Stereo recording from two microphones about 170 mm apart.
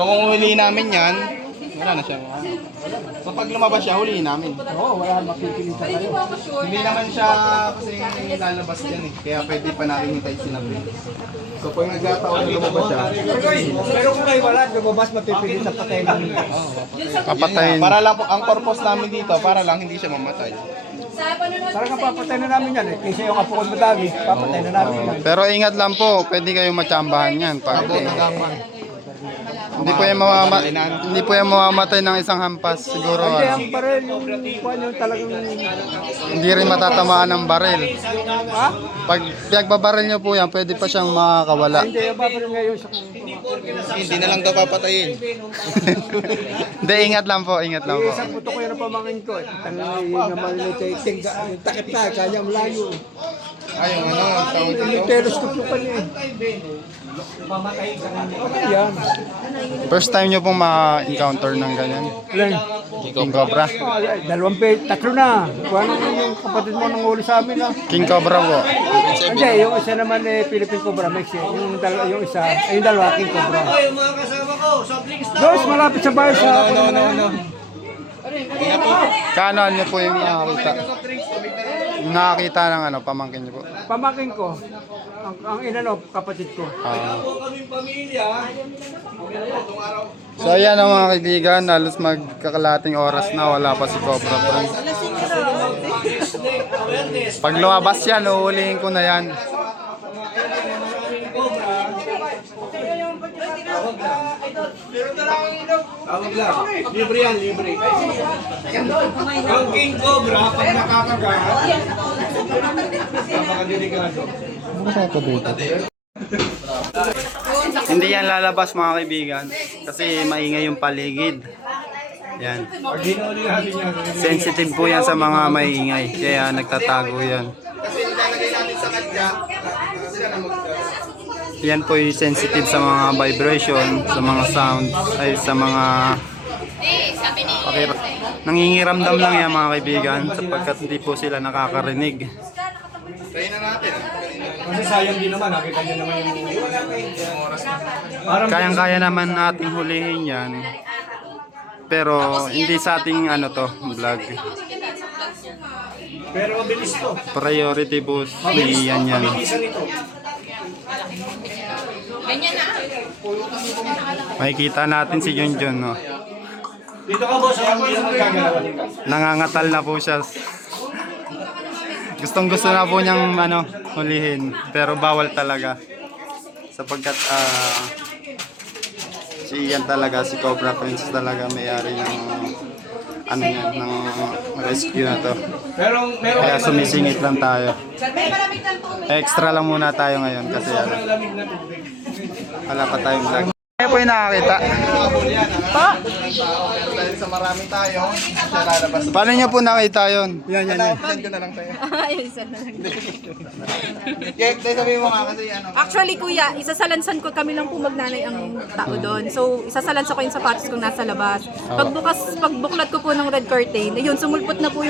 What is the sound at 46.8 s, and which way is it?
A man's voice, centre (ahead or behind).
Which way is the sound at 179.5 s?
20° right (ahead or behind).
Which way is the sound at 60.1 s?
15° right (ahead or behind).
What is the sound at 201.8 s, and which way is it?
Speech, 25° right (ahead or behind).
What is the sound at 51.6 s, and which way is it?
A woman's voice, 75° left (ahead or behind).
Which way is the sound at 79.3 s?
10° right (ahead or behind).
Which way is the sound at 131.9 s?
20° right (ahead or behind).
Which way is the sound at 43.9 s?
75° right (ahead or behind).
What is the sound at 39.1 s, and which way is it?
A man's voice, 20° right (ahead or behind).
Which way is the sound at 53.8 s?
60° right (ahead or behind).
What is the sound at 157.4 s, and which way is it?
Speech, 30° right (ahead or behind).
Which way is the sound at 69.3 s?
10° right (ahead or behind).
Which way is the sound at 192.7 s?
25° right (ahead or behind).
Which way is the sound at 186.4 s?
20° right (ahead or behind).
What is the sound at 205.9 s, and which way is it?
A woman's voice, 10° right (ahead or behind).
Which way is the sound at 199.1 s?
15° right (ahead or behind).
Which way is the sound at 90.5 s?
40° right (ahead or behind).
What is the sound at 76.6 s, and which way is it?
Music, 85° right.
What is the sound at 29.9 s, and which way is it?
Speech, 20° right (ahead or behind).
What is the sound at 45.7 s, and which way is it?
Speech, 15° right (ahead or behind).